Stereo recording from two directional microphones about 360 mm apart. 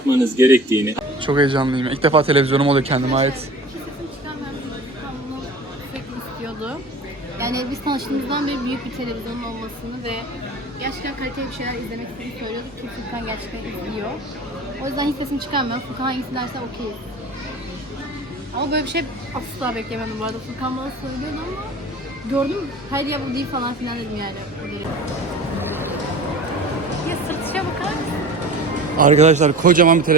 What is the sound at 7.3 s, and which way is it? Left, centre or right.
Speech, centre.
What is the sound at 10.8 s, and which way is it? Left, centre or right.
Speech, right.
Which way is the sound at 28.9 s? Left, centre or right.
Right.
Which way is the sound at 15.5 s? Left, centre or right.
Centre.